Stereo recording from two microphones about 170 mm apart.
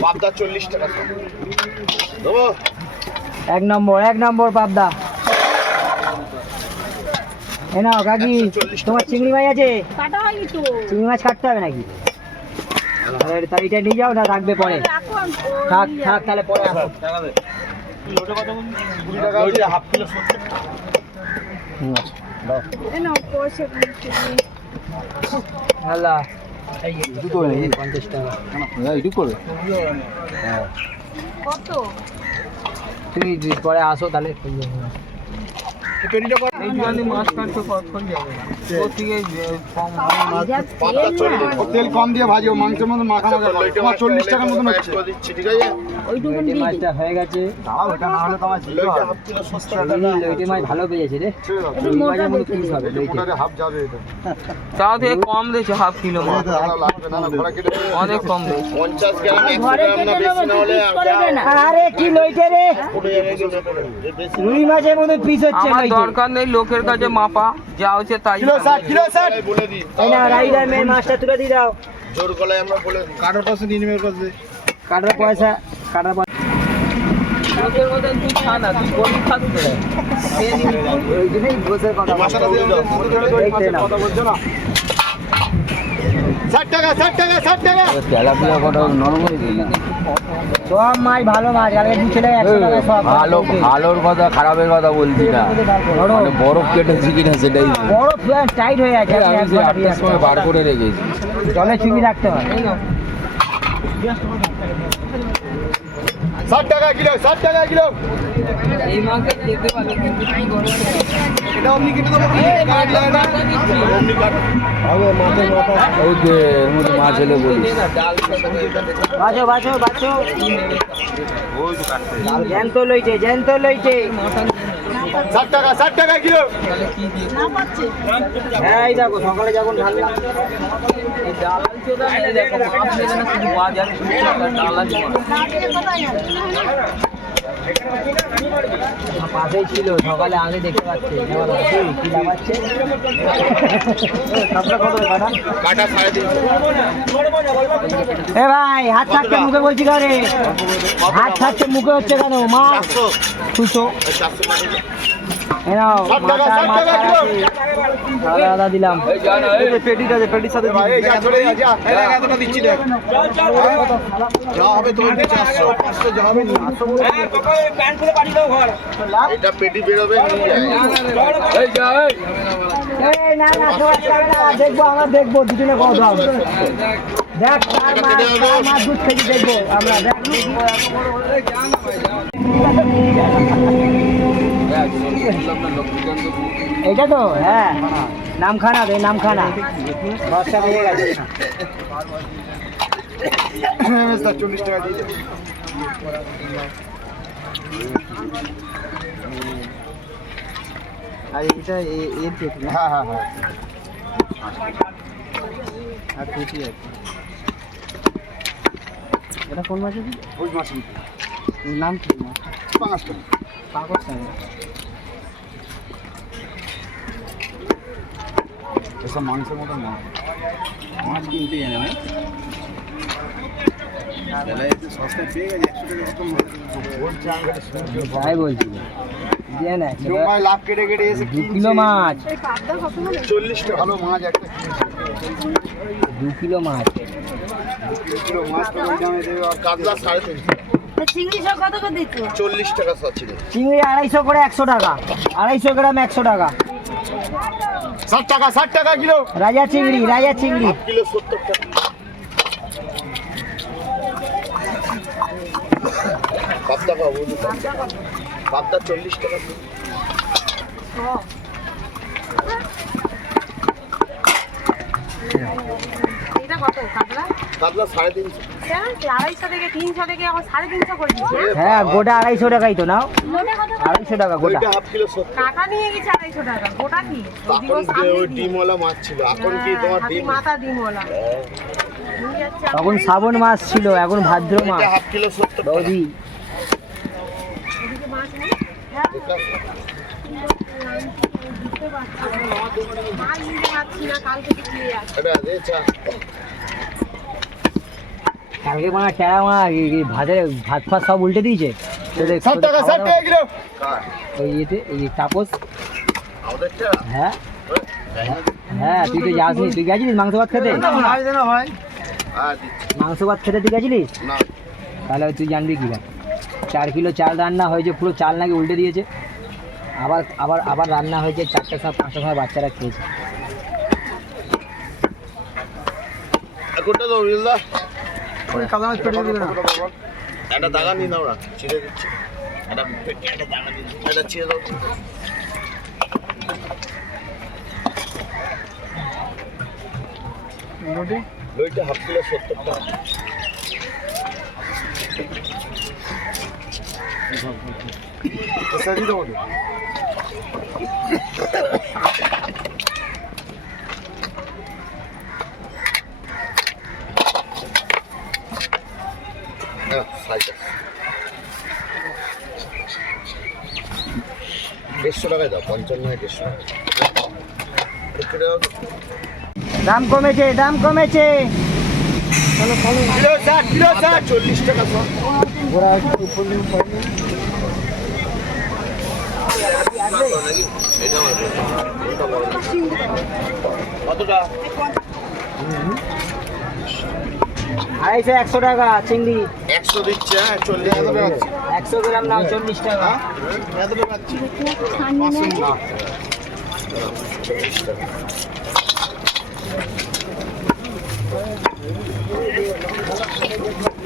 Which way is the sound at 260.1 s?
40° right (ahead or behind).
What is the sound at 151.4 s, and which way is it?
Speech, 40° right (ahead or behind).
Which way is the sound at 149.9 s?
40° right (ahead or behind).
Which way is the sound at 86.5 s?
45° right (ahead or behind).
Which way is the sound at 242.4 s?
55° right (ahead or behind).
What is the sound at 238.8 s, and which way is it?
Speech, 30° right (ahead or behind).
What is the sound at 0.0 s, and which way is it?
Speech, 60° right (ahead or behind).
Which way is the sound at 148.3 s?
15° right (ahead or behind).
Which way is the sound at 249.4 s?
30° right (ahead or behind).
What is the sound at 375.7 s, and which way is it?
Speech, 45° left (ahead or behind).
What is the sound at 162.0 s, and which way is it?
A man's voice, 65° right (ahead or behind).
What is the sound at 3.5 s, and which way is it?
Speech, 20° right (ahead or behind).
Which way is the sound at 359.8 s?
70° right (ahead or behind).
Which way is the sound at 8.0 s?
20° right (ahead or behind).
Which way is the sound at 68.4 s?
35° right (ahead or behind).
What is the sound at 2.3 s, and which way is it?
Speech, 70° right (ahead or behind).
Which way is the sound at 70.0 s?
65° right (ahead or behind).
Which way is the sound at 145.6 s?
50° right (ahead or behind).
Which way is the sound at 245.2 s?
30° right (ahead or behind).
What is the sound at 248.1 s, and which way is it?
Speech, 45° right (ahead or behind).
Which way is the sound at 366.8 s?
55° right (ahead or behind).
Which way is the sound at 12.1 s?
45° right (ahead or behind).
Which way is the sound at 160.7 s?
40° right (ahead or behind).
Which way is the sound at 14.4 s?
30° right (ahead or behind).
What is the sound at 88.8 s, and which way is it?
Speech, 5° left (ahead or behind).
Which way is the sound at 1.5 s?
50° right (ahead or behind).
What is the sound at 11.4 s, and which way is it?
Speech, 20° right (ahead or behind).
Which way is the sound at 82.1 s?
55° right (ahead or behind).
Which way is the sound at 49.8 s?
35° right (ahead or behind).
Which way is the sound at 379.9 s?
25° right (ahead or behind).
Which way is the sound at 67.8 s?
20° right (ahead or behind).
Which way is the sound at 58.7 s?
70° right (ahead or behind).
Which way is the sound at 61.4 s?
30° right (ahead or behind).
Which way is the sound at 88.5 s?
25° left (ahead or behind).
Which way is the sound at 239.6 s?
50° right (ahead or behind).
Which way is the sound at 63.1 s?
60° right (ahead or behind).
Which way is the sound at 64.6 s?
30° right (ahead or behind).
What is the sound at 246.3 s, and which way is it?
Speech, 20° right (ahead or behind).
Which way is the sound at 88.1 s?
40° left (ahead or behind).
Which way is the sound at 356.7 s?
60° right (ahead or behind).